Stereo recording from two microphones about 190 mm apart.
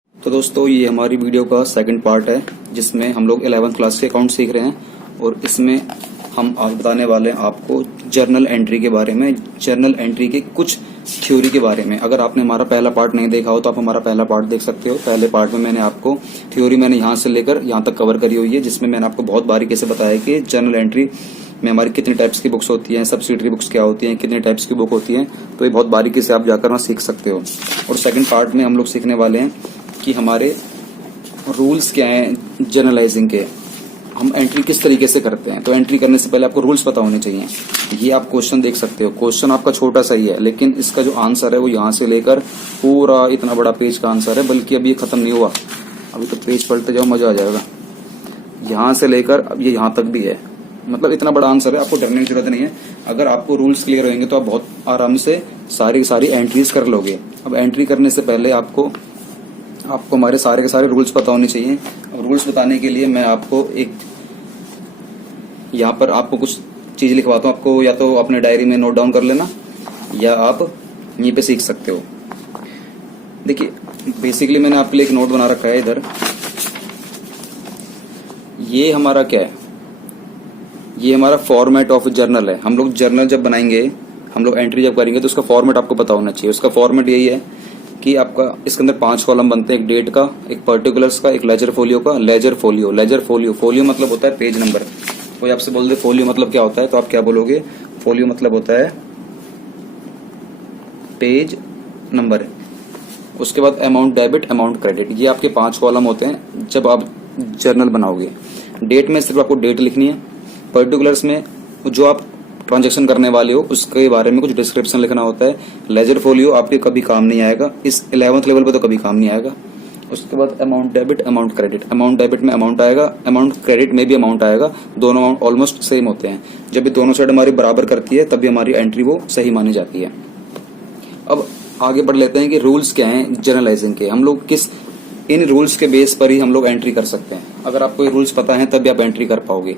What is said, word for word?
तो दोस्तों ये हमारी वीडियो का सेकंड पार्ट है जिसमें हम लोग इलेवेंथ क्लास के अकाउंट सीख रहे हैं और इसमें हम आज बताने वाले हैं आपको जर्नल एंट्री के बारे में, जर्नल एंट्री के कुछ थ्योरी के बारे में। अगर आपने हमारा पहला पार्ट नहीं देखा हो तो आप हमारा पहला पार्ट देख सकते हो। पहले पार्ट में मैंने आपको थ्योरी मैंने यहाँ से लेकर यहाँ तक कवर करी हुई है, जिसमें मैंने आपको बहुत बारीकी से बताया कि जर्नल एंट्री में हमारी कितने टाइप्स की बुक्स होती हैं, सब्सिडरी बुक्स क्या होती हैं, कितने टाइप्स की बुक होती हैं। तो ये बहुत बारीकी से आप जाकर वहाँ सीख सकते हो। और सेकंड पार्ट में हम लोग सीखने वाले हैं कि हमारे रूल्स क्या हैं जर्नलाइजिंग के, हम एंट्री किस तरीके से करते हैं। तो एंट्री करने से पहले आपको रूल्स पता होने चाहिए। ये आप क्वेश्चन देख सकते हो, क्वेश्चन आपका छोटा सा ही है लेकिन इसका जो आंसर है वो यहाँ से लेकर पूरा इतना बड़ा पेज का आंसर है, बल्कि अभी ये खत्म नहीं हुआ, अभी तो पेज पलटते जाओ मजा आ जाएगा। यहाँ से लेकर अब ये यहाँ तक भी है, मतलब इतना बड़ा आंसर है, आपको डरने की जरूरत नहीं है। अगर आपको रूल्स क्लियर होंगे तो आप बहुत आराम से सारी सारी एंट्रीज कर लोगे। अब एंट्री करने से पहले आपको आपको हमारे सारे के सारे रूल्स पता होने चाहिए। और रूल्स बताने के लिए मैं आपको एक यहाँ पर आपको कुछ चीज लिखवाता हूँ, आपको या तो अपने डायरी में नोट डाउन कर लेना या आप यहीं पे सीख सकते हो। देखिए बेसिकली मैंने आपके लिए एक नोट बना रखा है इधर। ये हमारा क्या है, ये हमारा फॉर्मेट ऑफ जर्नल है। हम लोग जर्नल जब बनाएंगे, हम लोग एंट्री जब करेंगे तो उसका फॉर्मेट आपको पता होना चाहिए। उसका फॉर्मेट यही है कि आपका इसके अंदर पांच कॉलम बनते हैं, एक डेट का, एक पर्टिकुलर्स का, एक लेजर फोलियो का। Ledger folio ledger folio folio मतलब होता है पेज नंबर। कोई आपसे बोल दे फोलियो मतलब क्या होता है तो आप क्या बोलोगे, फोलियो मतलब होता है पेज नंबर। उसके बाद अमाउंट डेबिट, अमाउंट क्रेडिट, ये आपके पांच कॉलम होते हैं जब आप जर्नल बनाओगे। डेट में सिर्फ आपको डेट लिखनी है, पर्टिकुलर्स में जो आप ट्रांजैक्शन करने वाले हो उसके बारे में कुछ डिस्क्रिप्शन लिखना होता है। लेजर फोलियो आपके कभी काम नहीं आएगा, इस इलेवेंथ लेवल पे तो कभी काम नहीं आएगा। उसके बाद amount debit, amount credit, amount debit में अमाउंट आएगा, अमाउंट क्रेडिट में भी अमाउंट आएगा, दोनों अमाउंट ऑलमोस्ट सेम होते हैं। जब ये दोनों साइड हमारी बराबर करती है तभी हमारी एंट्री वो सही मानी जाती है। अब आगे बढ़ लेते हैं कि रूल्स क्या हैं जर्नलाइजिंग के, हम लोग किस इन रूल्स के बेस पर ही हम लोग एंट्री कर सकते हैं। अगर आपको ये रूल्स पता है तभी आप एंट्री कर पाओगे।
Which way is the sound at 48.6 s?
15° right (ahead or behind).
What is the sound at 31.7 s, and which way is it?
Speech, 35° right (ahead or behind).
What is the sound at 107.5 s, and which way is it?
A man's voice, 15° right (ahead or behind).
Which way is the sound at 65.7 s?
35° right (ahead or behind).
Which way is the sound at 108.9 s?
35° right (ahead or behind).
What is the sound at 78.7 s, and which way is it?
A man's voice, 30° right (ahead or behind).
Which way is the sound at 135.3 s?
40° right (ahead or behind).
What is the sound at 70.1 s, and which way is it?
A man's voice, 35° right (ahead or behind).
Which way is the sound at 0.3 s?
40° right (ahead or behind).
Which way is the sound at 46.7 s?
20° right (ahead or behind).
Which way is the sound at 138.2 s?
40° right (ahead or behind).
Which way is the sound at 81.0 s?
30° right (ahead or behind).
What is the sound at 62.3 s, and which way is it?
A man's voice, 45° right (ahead or behind).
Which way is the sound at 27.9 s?
35° right (ahead or behind).